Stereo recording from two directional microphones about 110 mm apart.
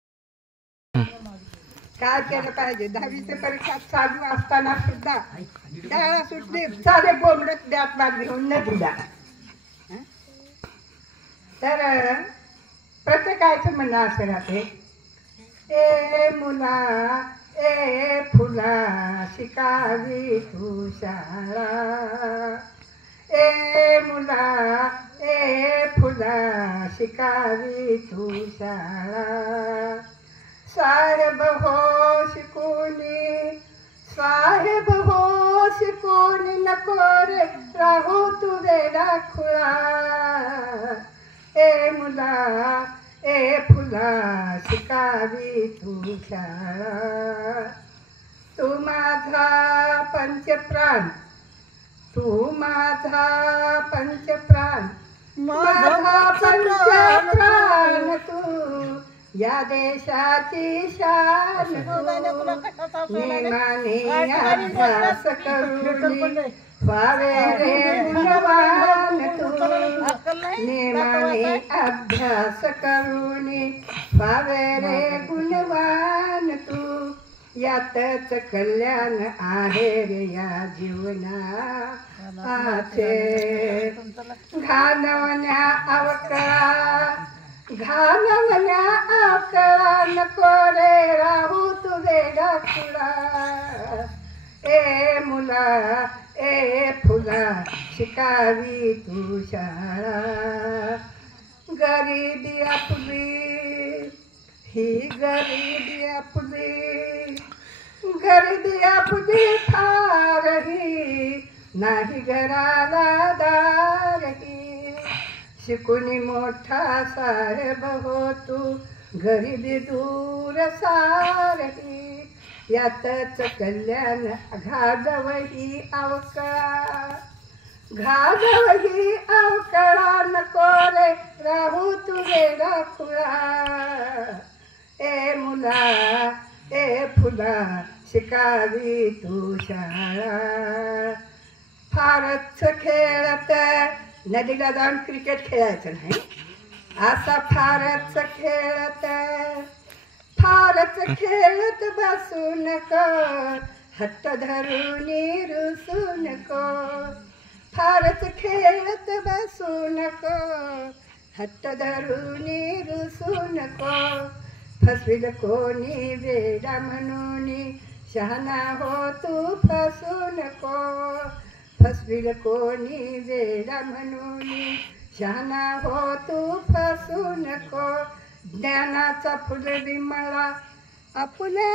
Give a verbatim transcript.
काय केलं पाहिजे? दहावीची परीक्षा चालू असताना सुद्धा त्याला सुटले साधे बोंबडत द्यात मार घेऊन न दिला. तर प्रत्येकाचं म्हणणं असं राहते, ए मुला ए फुला शिकावी तू शाळा, ए मुला ए फुला शिकावी तू शाळा. साहेब हो शिकूनी साहेब हो शिकूनी नको रे राहू तू वेडा खुळा. ए मुला ए फुला शिकावी तू शाळा. तू माझा पंचप्राण तू माझा पंचप्राण माझा पंचप्राण तू या देशाची शान. निमाने अभ्यास करून व्हावे रे गुणवान तू. निमाने अभ्यास करून व्हावे रे गुणवान तू. यातच कल्याण आहे रे या जीवनाचे. घालवण्या अवकळा घालवण्या अवकळा नको रे राहू तू वेडा खुळा. ए मुला ए फुला शिकावी तू शाळा. गरिबी आपली ही गरिबी आपली गरिबी आपली फारही नाही घराला दारही. शिकूनी मोठा साहेब हो तू गरिबी दूर सारही. यातच कल्याण घालवही अवकळा घालवही अवकळा नको रे राहू तू वेडा खुळा. ए मुला ए फुला शिकावी तू शाळा. फारच खेळत नदीला जाऊन क्रिकेट खेळायचं नाही. असा फारच खेळत फारच खेळत बसू नको. हट्ट धरून रुसू नको. फारच खेळत बसू नको. हट्ट धरून रुसू नको. फसविल कोणी वेडा म्हणून शहाणा हो तू फसू नको. फसविल कोणी वेडा म्हणून शहाणा हो तू फसू नको. ज्ञानाचा फुल विमळा आपल्या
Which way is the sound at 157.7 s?
35° left (ahead or behind).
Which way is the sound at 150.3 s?
35° left (ahead or behind).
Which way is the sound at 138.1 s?
35° left (ahead or behind).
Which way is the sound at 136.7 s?
35° left (ahead or behind).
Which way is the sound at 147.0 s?
35° left (ahead or behind).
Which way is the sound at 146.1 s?
30° right (ahead or behind).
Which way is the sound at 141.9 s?
35° left (ahead or behind).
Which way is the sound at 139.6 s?
25° right (ahead or behind).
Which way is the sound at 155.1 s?
40° left (ahead or behind).